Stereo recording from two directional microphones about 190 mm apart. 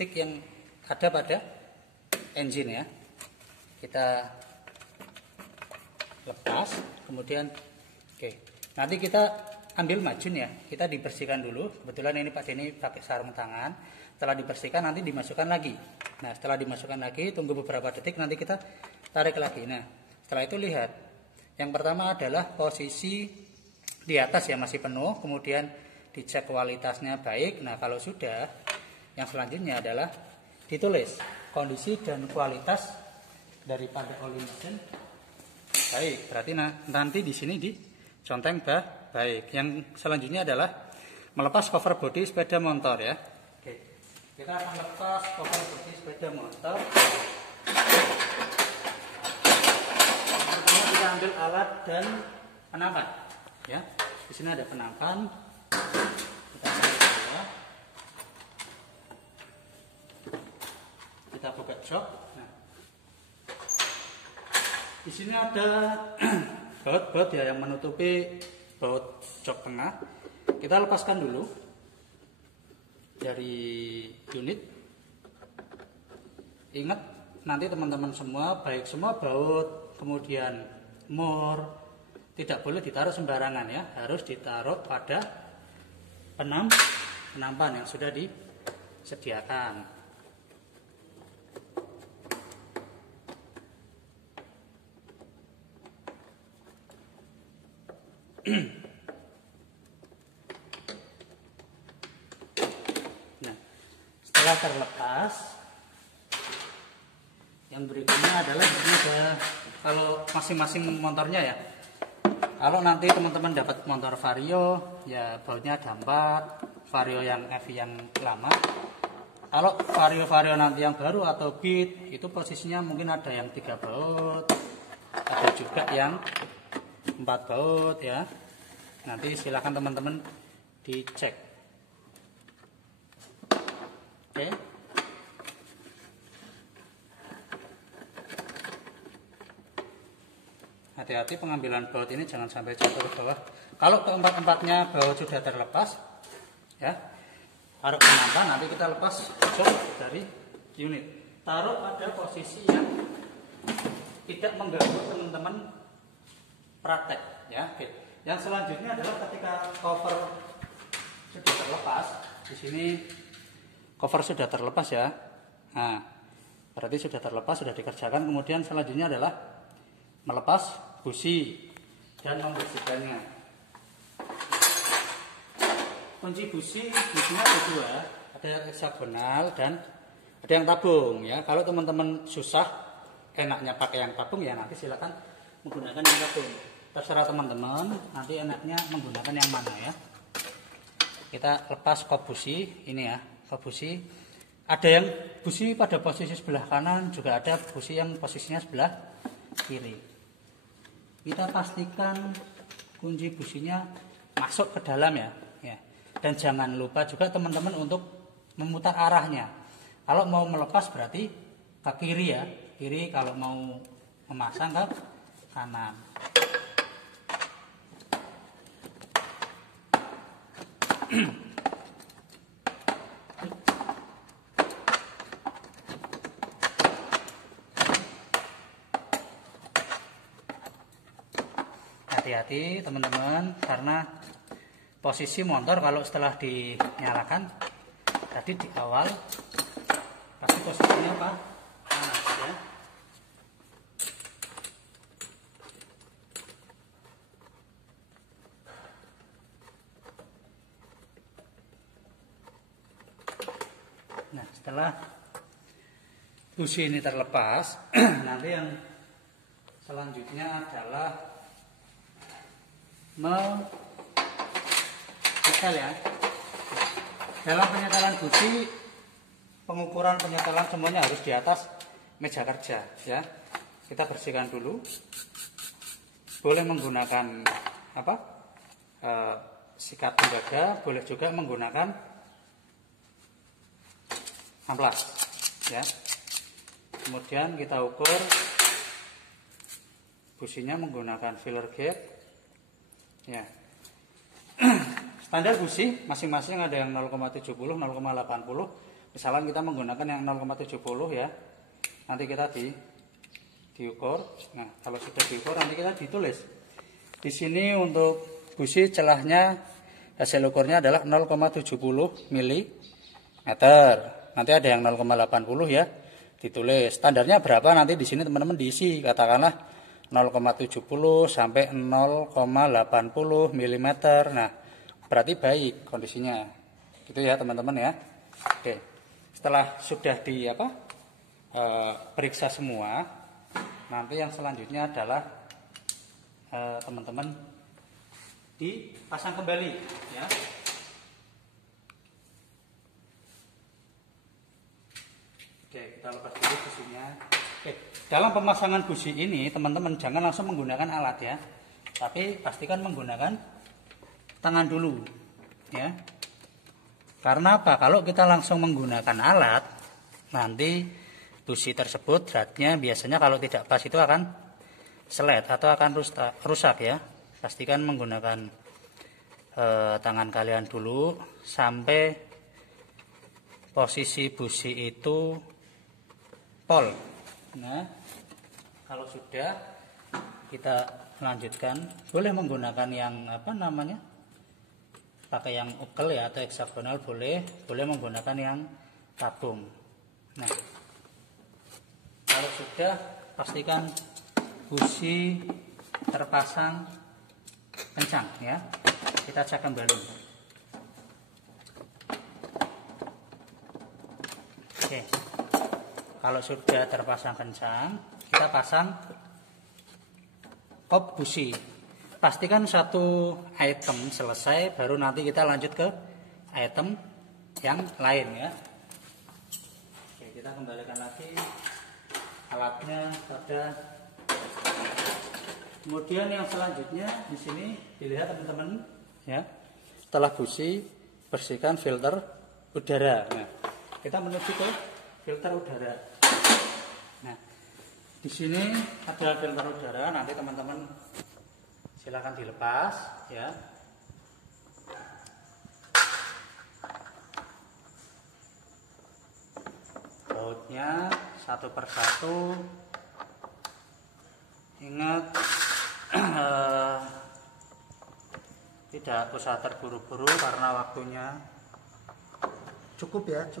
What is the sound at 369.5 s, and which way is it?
A man's voice, 55° left (ahead or behind).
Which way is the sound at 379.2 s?
45° left (ahead or behind).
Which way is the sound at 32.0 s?
10° left (ahead or behind).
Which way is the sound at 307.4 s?
40° left (ahead or behind).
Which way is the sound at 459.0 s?
40° left (ahead or behind).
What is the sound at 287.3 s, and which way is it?
Speech, 45° left (ahead or behind).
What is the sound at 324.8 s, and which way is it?
A man's voice, 40° left (ahead or behind).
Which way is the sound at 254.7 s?
40° left (ahead or behind).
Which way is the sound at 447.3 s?
40° left (ahead or behind).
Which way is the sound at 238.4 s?
50° left (ahead or behind).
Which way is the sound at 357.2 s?
60° left (ahead or behind).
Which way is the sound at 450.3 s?
45° left (ahead or behind).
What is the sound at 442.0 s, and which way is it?
Speech, 45° left (ahead or behind).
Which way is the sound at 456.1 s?
45° left (ahead or behind).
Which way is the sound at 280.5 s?
45° left (ahead or behind).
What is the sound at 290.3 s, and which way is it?
Speech, 45° left (ahead or behind).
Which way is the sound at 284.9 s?
20° left (ahead or behind).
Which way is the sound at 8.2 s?
55° left (ahead or behind).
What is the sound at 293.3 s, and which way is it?
Speech, 40° left (ahead or behind).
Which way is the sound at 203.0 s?
50° left (ahead or behind).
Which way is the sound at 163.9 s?
40° left (ahead or behind).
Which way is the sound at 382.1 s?
65° left (ahead or behind).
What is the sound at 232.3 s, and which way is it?
A man's voice, 45° left (ahead or behind).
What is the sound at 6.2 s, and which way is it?
Speech, 35° left (ahead or behind).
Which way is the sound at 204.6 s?
50° left (ahead or behind).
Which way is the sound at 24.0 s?
50° left (ahead or behind).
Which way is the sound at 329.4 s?
40° left (ahead or behind).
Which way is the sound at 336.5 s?
35° left (ahead or behind).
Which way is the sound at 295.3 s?
40° left (ahead or behind).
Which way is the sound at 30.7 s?
40° left (ahead or behind).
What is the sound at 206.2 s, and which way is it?
A man's voice, 45° left (ahead or behind).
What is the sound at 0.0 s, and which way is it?
Speech, 60° left (ahead or behind).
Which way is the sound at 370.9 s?
55° left (ahead or behind).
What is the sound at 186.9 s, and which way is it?
A man's voice, 40° left (ahead or behind).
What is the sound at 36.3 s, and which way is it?
A man's voice, 45° left (ahead or behind).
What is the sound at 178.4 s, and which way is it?
A man's voice, 45° left (ahead or behind).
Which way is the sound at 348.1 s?
35° left (ahead or behind).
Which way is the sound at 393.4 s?
55° left (ahead or behind).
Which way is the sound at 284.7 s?
45° left (ahead or behind).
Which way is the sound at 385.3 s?
55° left (ahead or behind).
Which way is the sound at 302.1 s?
40° left (ahead or behind).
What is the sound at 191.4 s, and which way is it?
A man's voice, 50° left (ahead or behind).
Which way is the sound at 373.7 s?
55° left (ahead or behind).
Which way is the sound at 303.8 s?
40° left (ahead or behind).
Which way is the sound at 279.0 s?
45° left (ahead or behind).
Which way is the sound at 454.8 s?
45° left (ahead or behind).